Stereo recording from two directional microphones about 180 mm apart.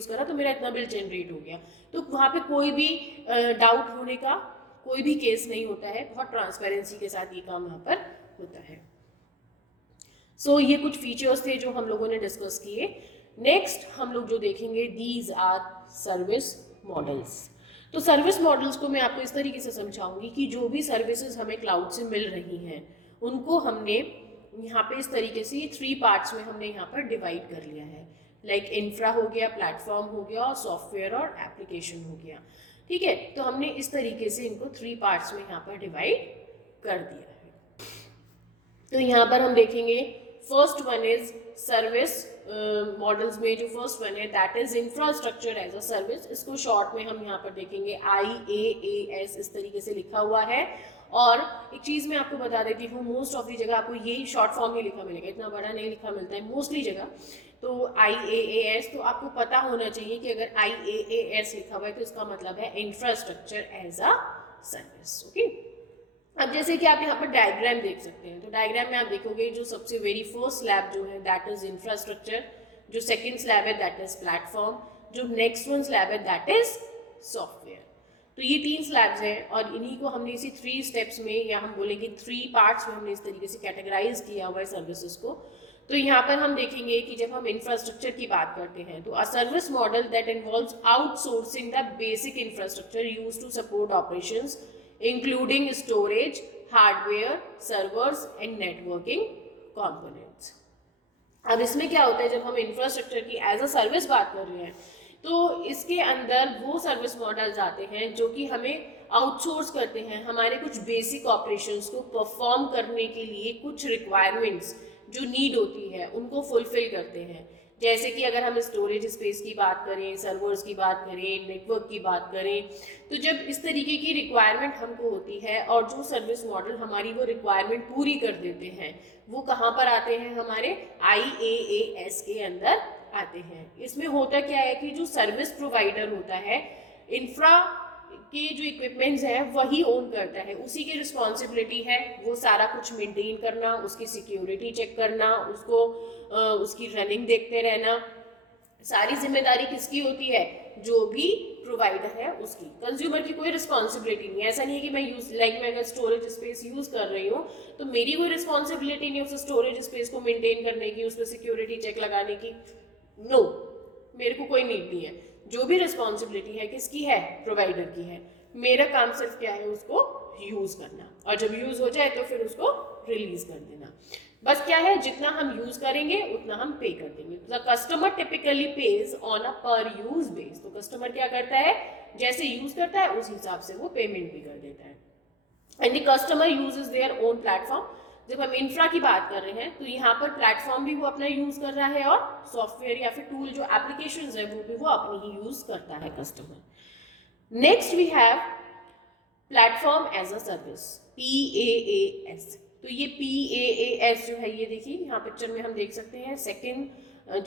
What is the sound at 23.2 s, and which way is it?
A woman's voice, 45° left (ahead or behind).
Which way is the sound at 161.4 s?
40° left (ahead or behind).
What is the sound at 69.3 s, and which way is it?
A woman's voice, 40° left (ahead or behind).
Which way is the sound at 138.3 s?
40° left (ahead or behind).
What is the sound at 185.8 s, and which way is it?
A woman's voice, 40° left (ahead or behind).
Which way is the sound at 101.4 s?
45° left (ahead or behind).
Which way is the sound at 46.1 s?
35° left (ahead or behind).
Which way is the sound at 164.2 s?
40° left (ahead or behind).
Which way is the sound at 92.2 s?
40° left (ahead or behind).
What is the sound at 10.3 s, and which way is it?
A woman's voice, 35° left (ahead or behind).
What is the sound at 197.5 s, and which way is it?
A woman's voice, 40° left (ahead or behind).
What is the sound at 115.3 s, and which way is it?
A woman's voice, 35° left (ahead or behind).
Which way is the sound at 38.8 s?
40° left (ahead or behind).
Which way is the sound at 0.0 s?
35° left (ahead or behind).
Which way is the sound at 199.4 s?
40° left (ahead or behind).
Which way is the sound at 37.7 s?
40° left (ahead or behind).